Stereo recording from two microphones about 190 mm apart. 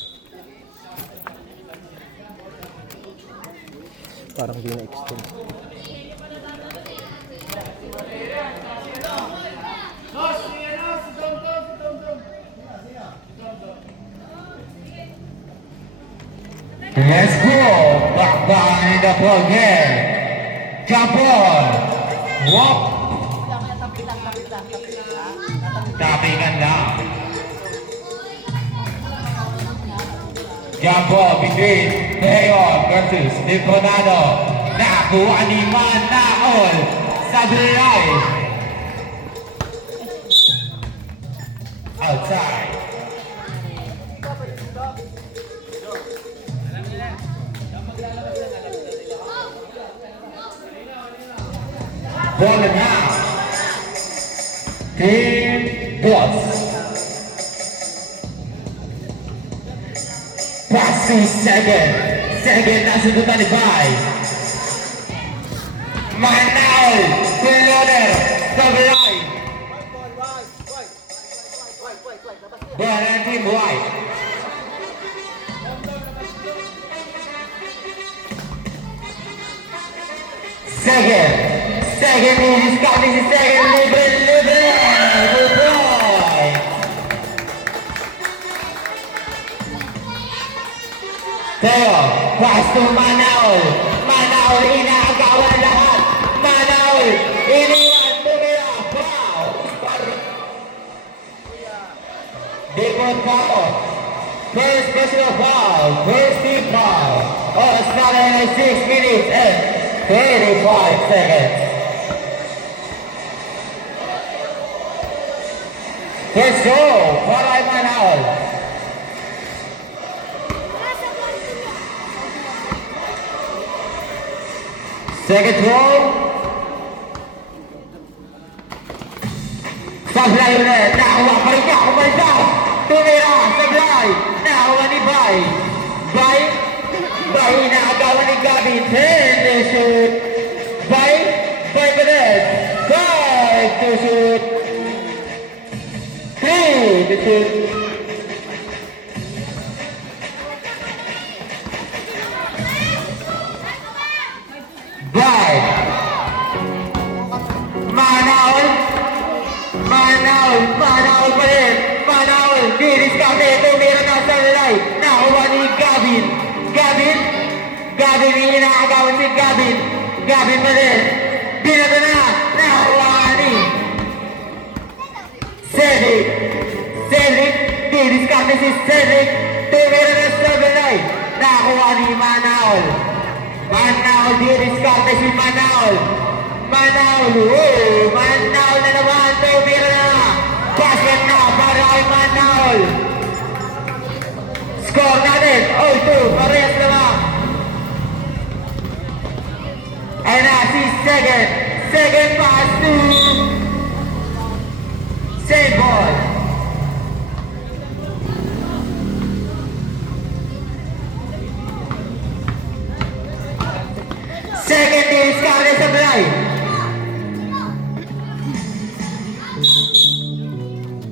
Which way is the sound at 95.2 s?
45° right (ahead or behind).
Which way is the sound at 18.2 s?
45° right (ahead or behind).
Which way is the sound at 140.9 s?
45° right (ahead or behind).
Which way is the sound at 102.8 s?
45° right (ahead or behind).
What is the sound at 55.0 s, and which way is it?
Music, 45° right (ahead or behind).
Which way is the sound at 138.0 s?
45° right (ahead or behind).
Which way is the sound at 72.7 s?
45° right (ahead or behind).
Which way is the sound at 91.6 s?
45° right (ahead or behind).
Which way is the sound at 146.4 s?
45° right (ahead or behind).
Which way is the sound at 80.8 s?
45° right (ahead or behind).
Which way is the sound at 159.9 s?
50° right (ahead or behind).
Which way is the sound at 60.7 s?
45° right (ahead or behind).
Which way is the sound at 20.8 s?
45° right (ahead or behind).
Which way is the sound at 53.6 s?
45° right (ahead or behind).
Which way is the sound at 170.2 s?
50° right (ahead or behind).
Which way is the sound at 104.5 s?
45° right (ahead or behind).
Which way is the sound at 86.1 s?
50° right (ahead or behind).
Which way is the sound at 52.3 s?
50° right (ahead or behind).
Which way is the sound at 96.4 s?
50° right (ahead or behind).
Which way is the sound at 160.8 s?
45° right (ahead or behind).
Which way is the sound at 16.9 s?
45° right (ahead or behind).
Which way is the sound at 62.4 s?
45° right (ahead or behind).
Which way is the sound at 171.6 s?
50° right (ahead or behind).